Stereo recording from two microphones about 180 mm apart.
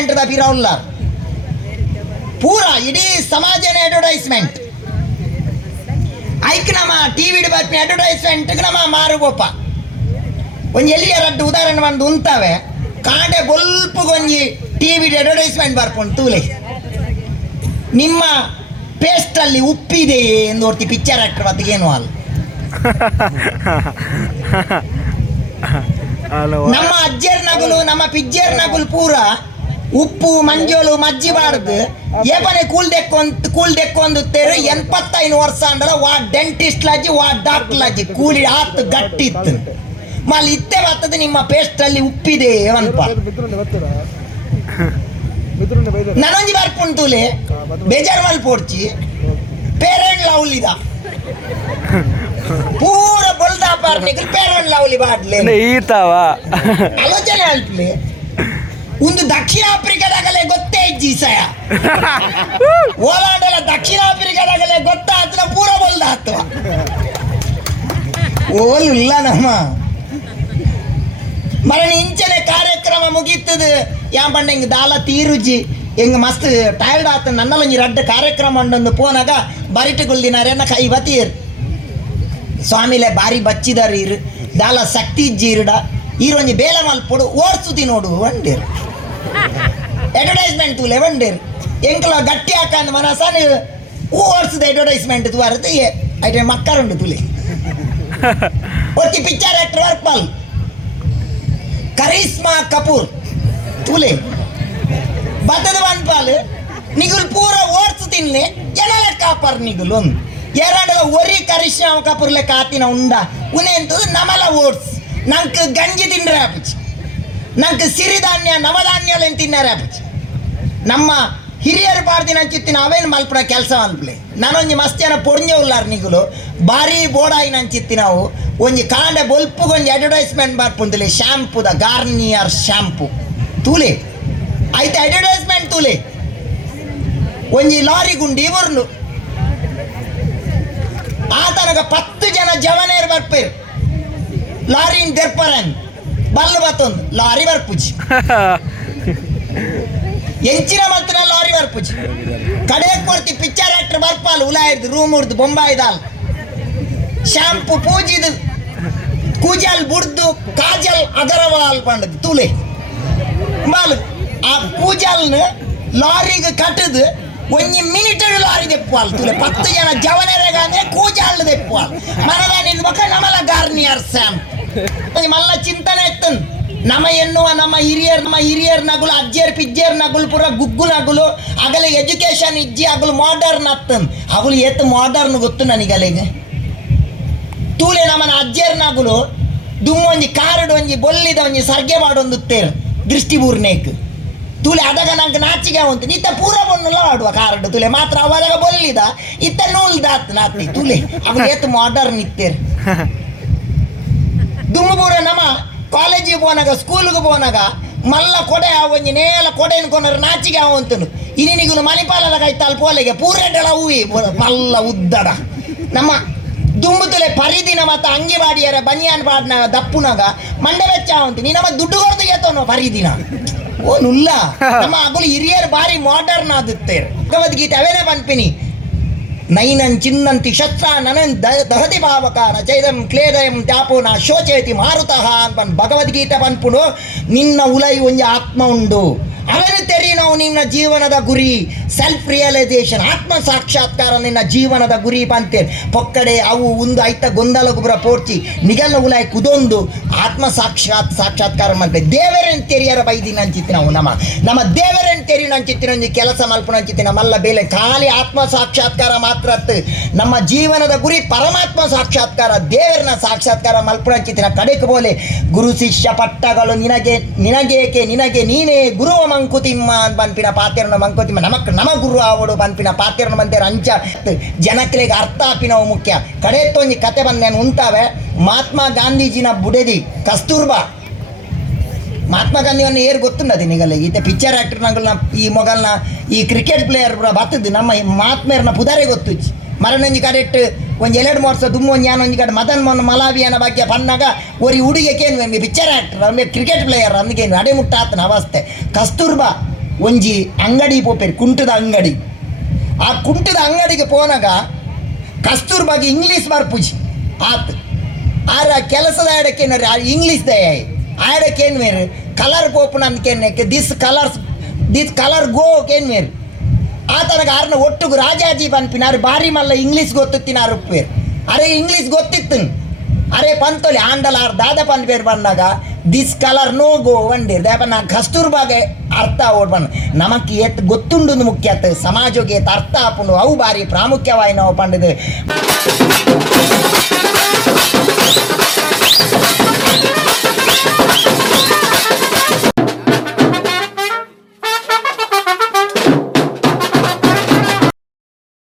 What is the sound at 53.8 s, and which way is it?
A man's voice, 40° right (ahead or behind).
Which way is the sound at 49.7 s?
45° left (ahead or behind).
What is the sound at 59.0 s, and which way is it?
A man's voice, 45° left (ahead or behind).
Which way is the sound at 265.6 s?
15° left (ahead or behind).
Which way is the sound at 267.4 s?
40° left (ahead or behind).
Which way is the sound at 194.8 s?
40° left (ahead or behind).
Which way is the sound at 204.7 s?
40° left (ahead or behind).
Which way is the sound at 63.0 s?
45° left (ahead or behind).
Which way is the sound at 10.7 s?
40° left (ahead or behind).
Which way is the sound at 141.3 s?
45° left (ahead or behind).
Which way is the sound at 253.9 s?
40° left (ahead or behind).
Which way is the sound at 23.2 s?
15° right (ahead or behind).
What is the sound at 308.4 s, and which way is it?
A woman's voice, 40° left (ahead or behind).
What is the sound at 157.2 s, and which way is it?
Speech, 45° left (ahead or behind).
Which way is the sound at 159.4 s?
40° left (ahead or behind).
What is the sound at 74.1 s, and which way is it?
A man's voice, 40° left (ahead or behind).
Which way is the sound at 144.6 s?
45° left (ahead or behind).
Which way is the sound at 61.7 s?
10° right (ahead or behind).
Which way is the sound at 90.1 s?
40° left (ahead or behind).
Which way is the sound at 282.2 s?
40° left (ahead or behind).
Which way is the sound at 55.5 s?
5° right (ahead or behind).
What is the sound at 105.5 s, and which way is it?
A man's voice, 40° left (ahead or behind).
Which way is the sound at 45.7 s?
45° left (ahead or behind).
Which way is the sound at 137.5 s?
40° left (ahead or behind).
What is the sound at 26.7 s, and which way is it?
Speech, 45° left (ahead or behind).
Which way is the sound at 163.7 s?
45° left (ahead or behind).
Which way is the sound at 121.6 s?
40° left (ahead or behind).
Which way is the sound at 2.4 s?
40° left (ahead or behind).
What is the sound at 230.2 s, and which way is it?
Speech, 40° left (ahead or behind).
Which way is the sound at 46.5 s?
45° left (ahead or behind).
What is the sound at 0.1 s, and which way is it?
A man's voice, 40° left (ahead or behind).